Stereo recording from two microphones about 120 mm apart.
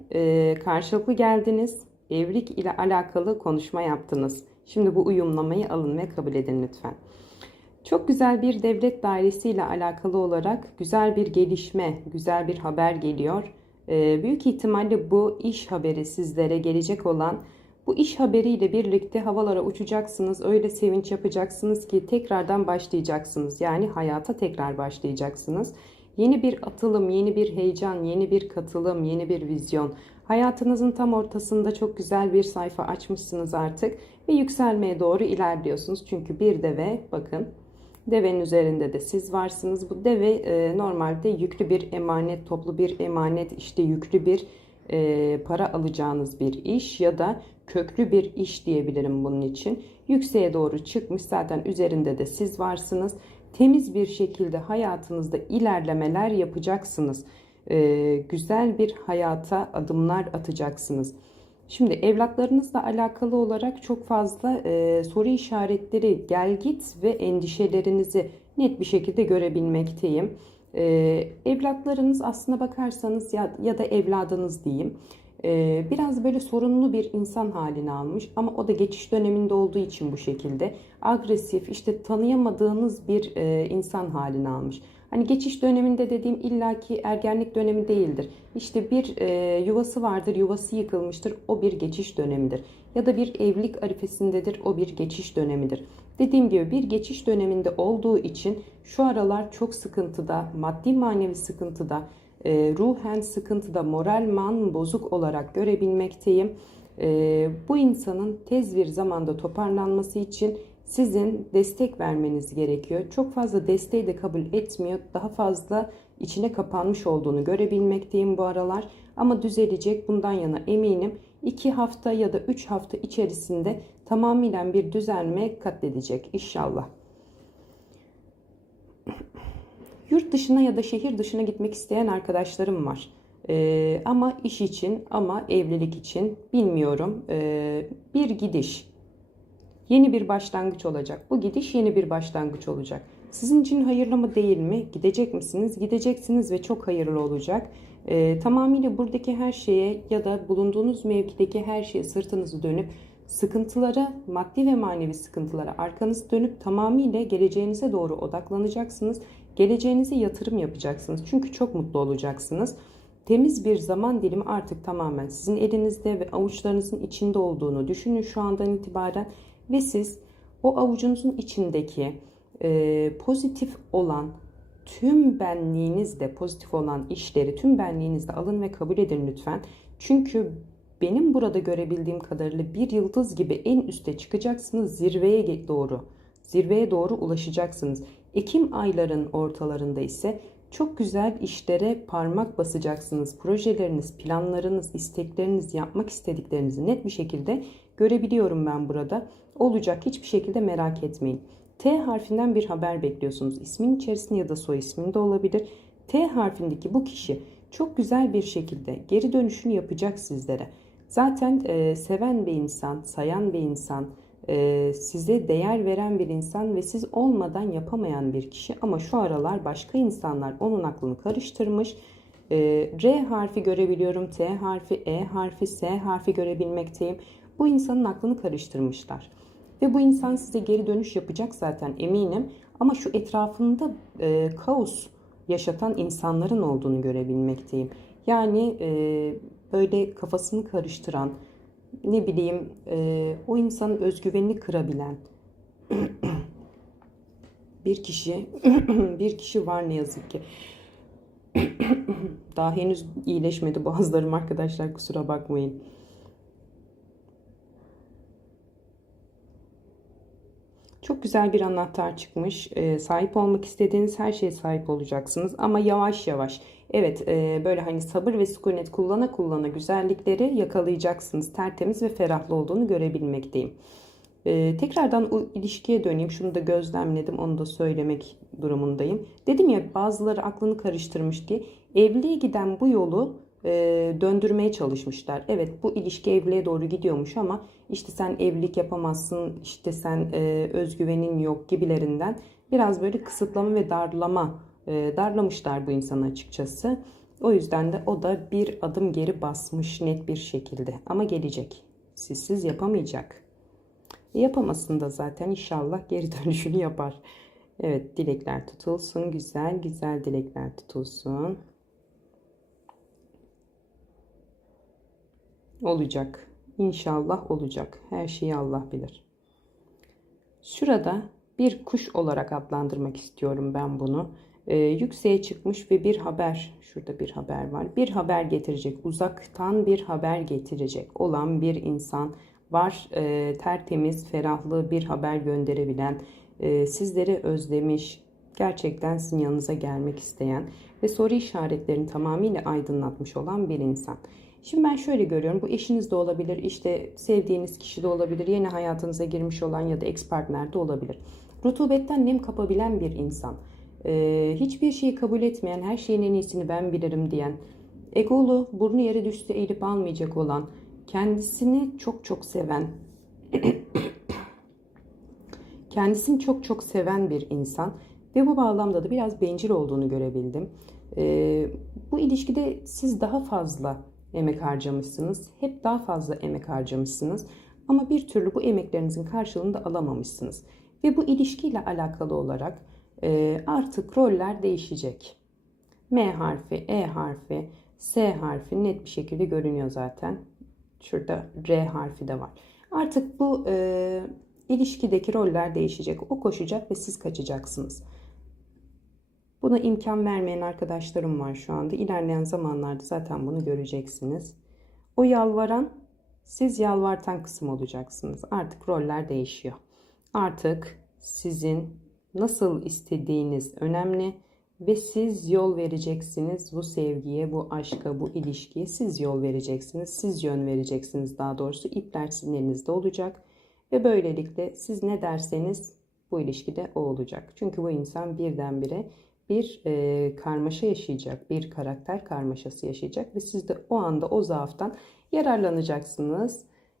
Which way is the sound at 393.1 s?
25° right (ahead or behind).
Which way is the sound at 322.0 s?
10° right (ahead or behind).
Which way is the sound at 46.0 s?
10° right (ahead or behind).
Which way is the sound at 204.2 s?
25° right (ahead or behind).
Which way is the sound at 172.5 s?
20° right (ahead or behind).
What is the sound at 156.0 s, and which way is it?
A woman's voice, 65° right (ahead or behind).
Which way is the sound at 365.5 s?
15° right (ahead or behind).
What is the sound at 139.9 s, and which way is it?
A woman's voice, 15° right (ahead or behind).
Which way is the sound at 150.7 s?
45° right (ahead or behind).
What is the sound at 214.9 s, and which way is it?
Speech, 65° right (ahead or behind).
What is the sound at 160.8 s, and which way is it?
A woman's voice, 25° right (ahead or behind).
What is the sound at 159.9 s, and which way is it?
Speech, 15° right (ahead or behind).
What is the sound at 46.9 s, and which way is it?
A woman's voice, 10° right (ahead or behind).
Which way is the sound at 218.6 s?
30° right (ahead or behind).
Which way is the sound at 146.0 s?
25° right (ahead or behind).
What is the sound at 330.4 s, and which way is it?
Speech, 55° right (ahead or behind).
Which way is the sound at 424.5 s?
20° right (ahead or behind).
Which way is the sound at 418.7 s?
15° right (ahead or behind).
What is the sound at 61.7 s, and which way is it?
A woman's voice, 15° right (ahead or behind).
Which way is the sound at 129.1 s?
25° right (ahead or behind).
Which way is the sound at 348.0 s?
5° right (ahead or behind).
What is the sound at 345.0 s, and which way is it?
A woman's voice, 25° right (ahead or behind).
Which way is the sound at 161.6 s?
5° right (ahead or behind).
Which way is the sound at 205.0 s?
20° right (ahead or behind).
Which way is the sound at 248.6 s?
40° right (ahead or behind).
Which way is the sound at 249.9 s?
70° right (ahead or behind).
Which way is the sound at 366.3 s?
15° right (ahead or behind).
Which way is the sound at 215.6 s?
20° right (ahead or behind).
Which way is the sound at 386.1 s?
15° right (ahead or behind).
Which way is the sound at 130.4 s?
20° right (ahead or behind).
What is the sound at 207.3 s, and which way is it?
A woman's voice, 35° right (ahead or behind).